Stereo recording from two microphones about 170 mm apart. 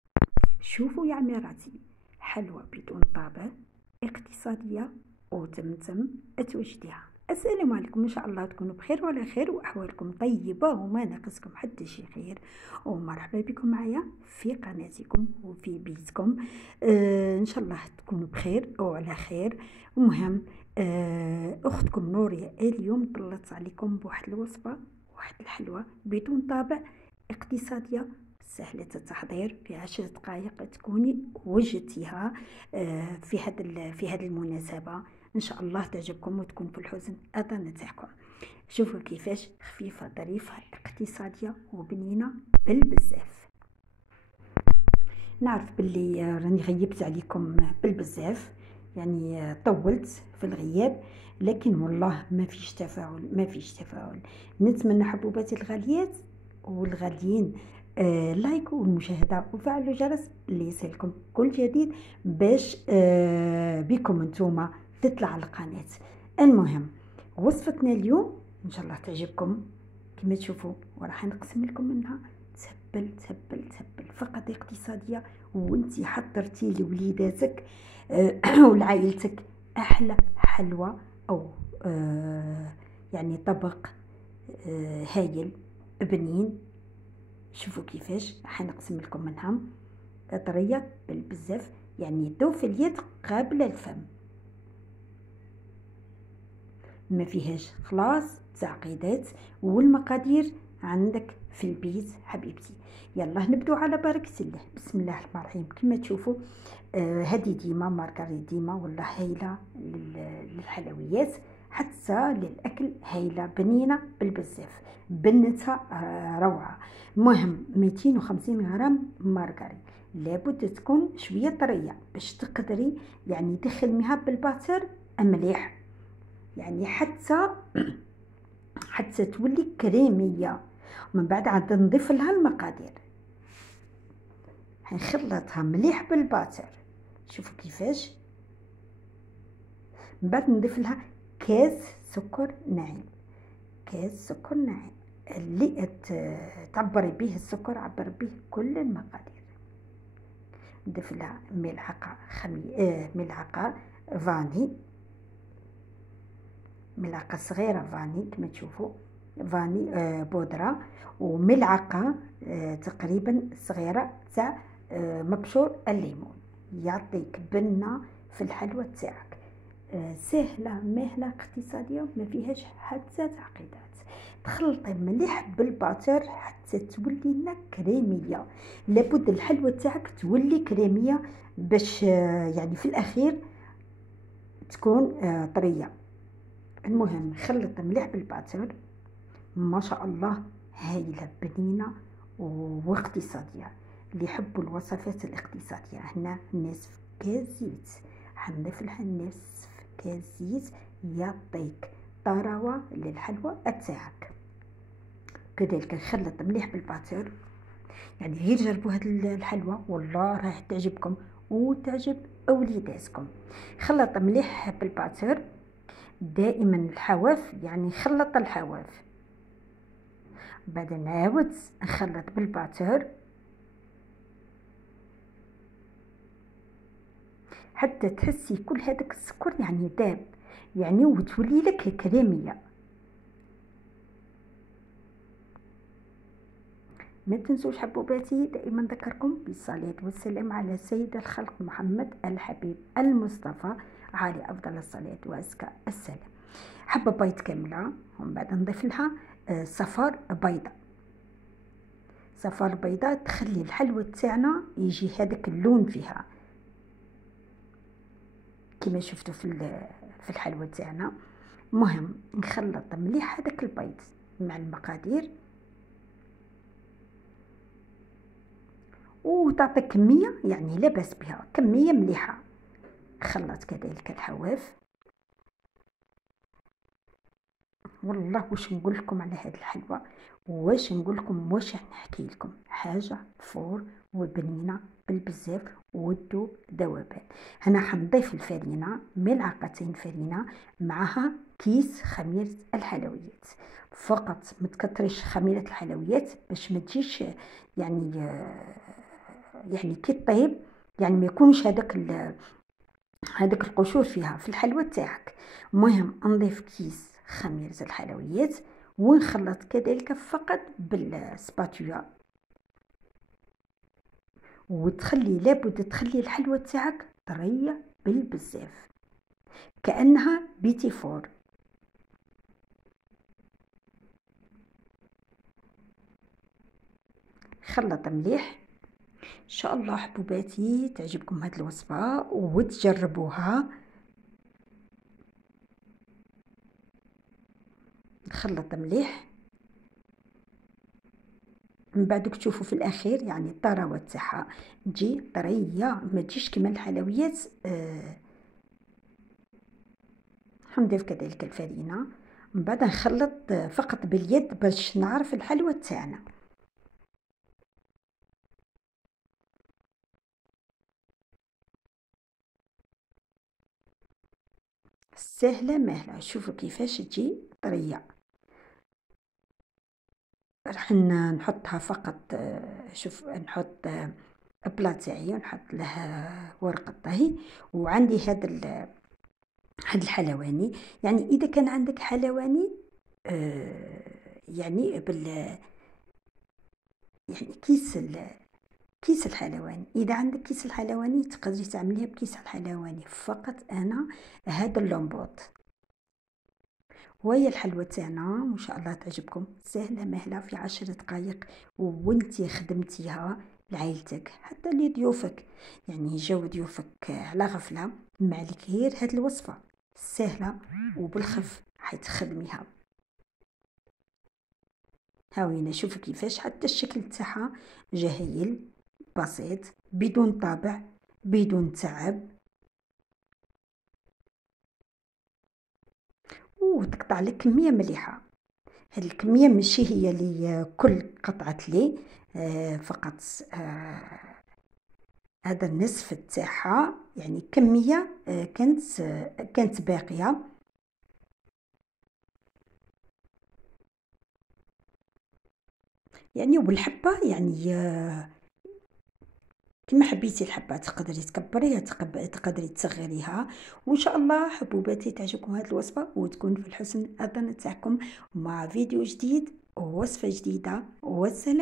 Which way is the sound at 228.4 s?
Centre (ahead or behind).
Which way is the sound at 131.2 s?
5° left (ahead or behind).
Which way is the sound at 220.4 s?
5° left (ahead or behind).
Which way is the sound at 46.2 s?
Centre (ahead or behind).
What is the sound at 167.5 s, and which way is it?
A woman's voice, 20° left (ahead or behind).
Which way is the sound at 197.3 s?
30° left (ahead or behind).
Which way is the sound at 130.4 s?
5° left (ahead or behind).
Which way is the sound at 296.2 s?
30° left (ahead or behind).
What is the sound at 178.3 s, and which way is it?
A woman's voice, 10° left (ahead or behind).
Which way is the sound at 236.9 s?
5° left (ahead or behind).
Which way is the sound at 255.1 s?
5° right (ahead or behind).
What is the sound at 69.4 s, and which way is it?
A woman's voice, 10° left (ahead or behind).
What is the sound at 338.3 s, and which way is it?
A woman's voice, centre (ahead or behind).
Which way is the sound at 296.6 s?
5° left (ahead or behind).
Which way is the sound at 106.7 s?
5° left (ahead or behind).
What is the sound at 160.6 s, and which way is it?
A woman's voice, 5° left (ahead or behind).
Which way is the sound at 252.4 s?
Centre (ahead or behind).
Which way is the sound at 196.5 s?
15° left (ahead or behind).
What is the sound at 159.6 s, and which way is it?
A woman's voice, 30° left (ahead or behind).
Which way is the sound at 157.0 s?
5° left (ahead or behind).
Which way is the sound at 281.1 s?
5° left (ahead or behind).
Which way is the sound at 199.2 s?
30° left (ahead or behind).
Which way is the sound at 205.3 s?
10° left (ahead or behind).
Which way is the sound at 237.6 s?
5° left (ahead or behind).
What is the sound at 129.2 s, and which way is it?
A woman's voice, 5° left (ahead or behind).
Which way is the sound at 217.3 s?
30° left (ahead or behind).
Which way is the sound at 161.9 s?
5° left (ahead or behind).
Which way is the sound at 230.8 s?
5° left (ahead or behind).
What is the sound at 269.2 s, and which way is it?
Speech, centre (ahead or behind).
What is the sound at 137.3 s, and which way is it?
Speech, 10° left (ahead or behind).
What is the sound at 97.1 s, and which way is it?
A woman's voice, 10° left (ahead or behind).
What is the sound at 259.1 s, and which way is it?
Speech, 5° left (ahead or behind).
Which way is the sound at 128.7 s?
5° left (ahead or behind).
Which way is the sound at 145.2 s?
10° left (ahead or behind).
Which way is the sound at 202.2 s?
5° left (ahead or behind).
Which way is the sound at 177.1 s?
30° left (ahead or behind).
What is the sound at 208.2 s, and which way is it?
Speech, 5° left (ahead or behind).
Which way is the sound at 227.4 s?
5° left (ahead or behind).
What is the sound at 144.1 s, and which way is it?
A woman's voice, 30° left (ahead or behind).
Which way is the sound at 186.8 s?
10° left (ahead or behind).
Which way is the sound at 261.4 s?
15° left (ahead or behind).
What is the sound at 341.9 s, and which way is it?
A woman's voice, centre (ahead or behind).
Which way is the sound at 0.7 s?
10° right (ahead or behind).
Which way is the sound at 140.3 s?
5° left (ahead or behind).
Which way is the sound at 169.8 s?
10° left (ahead or behind).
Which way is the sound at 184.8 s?
5° left (ahead or behind).